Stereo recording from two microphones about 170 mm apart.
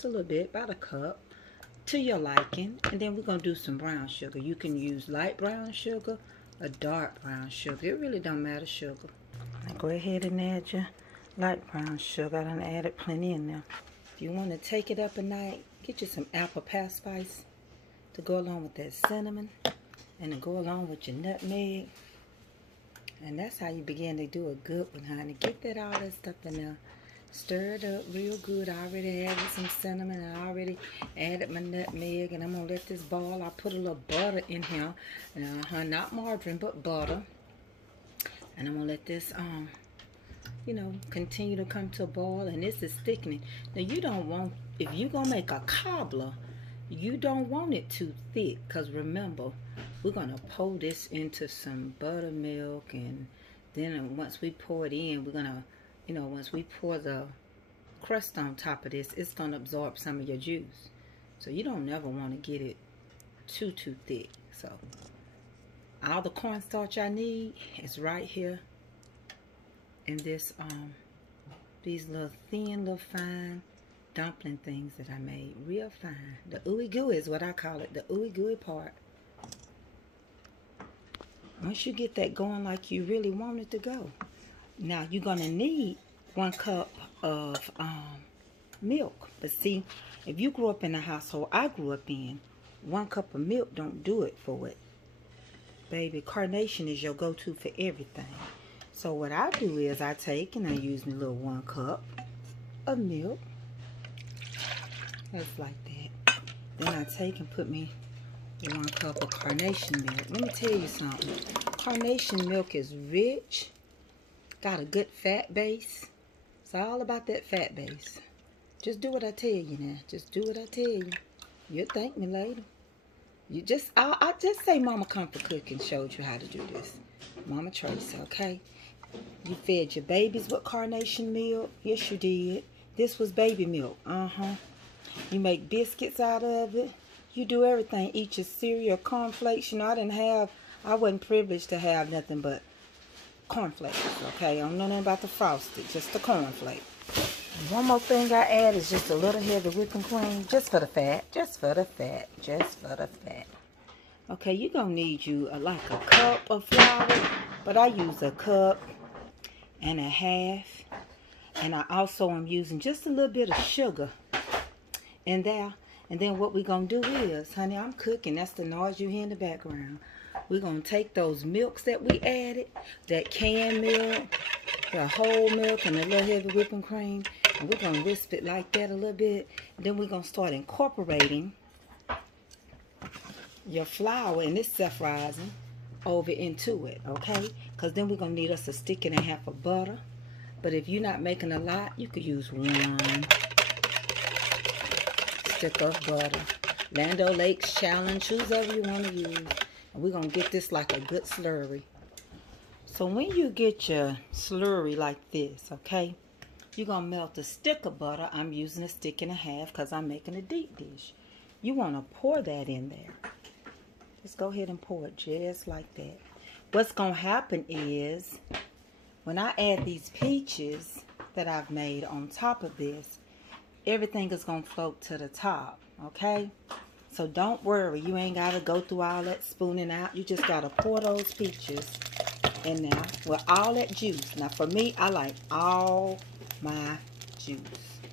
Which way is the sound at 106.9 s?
20° left (ahead or behind).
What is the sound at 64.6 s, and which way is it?
Speech, 50° left (ahead or behind).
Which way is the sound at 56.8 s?
30° left (ahead or behind).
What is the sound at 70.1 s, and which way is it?
Speech, 35° left (ahead or behind).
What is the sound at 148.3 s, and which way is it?
Speech, 10° left (ahead or behind).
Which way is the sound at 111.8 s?
20° left (ahead or behind).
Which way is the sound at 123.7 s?
25° left (ahead or behind).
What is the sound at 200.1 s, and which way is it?
Speech, 25° left (ahead or behind).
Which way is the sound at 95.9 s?
10° left (ahead or behind).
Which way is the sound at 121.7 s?
25° left (ahead or behind).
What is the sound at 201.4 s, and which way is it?
Speech, 45° left (ahead or behind).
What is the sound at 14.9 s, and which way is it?
Speech, 35° left (ahead or behind).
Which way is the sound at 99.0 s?
5° left (ahead or behind).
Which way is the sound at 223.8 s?
15° left (ahead or behind).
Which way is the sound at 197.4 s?
25° left (ahead or behind).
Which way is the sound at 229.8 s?
30° left (ahead or behind).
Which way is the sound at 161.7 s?
20° left (ahead or behind).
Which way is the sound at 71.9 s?
30° left (ahead or behind).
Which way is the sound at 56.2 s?
70° left (ahead or behind).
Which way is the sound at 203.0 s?
15° left (ahead or behind).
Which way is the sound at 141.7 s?
40° left (ahead or behind).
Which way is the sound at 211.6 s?
15° left (ahead or behind).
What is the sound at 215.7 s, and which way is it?
Speech, 25° left (ahead or behind).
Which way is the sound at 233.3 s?
30° left (ahead or behind).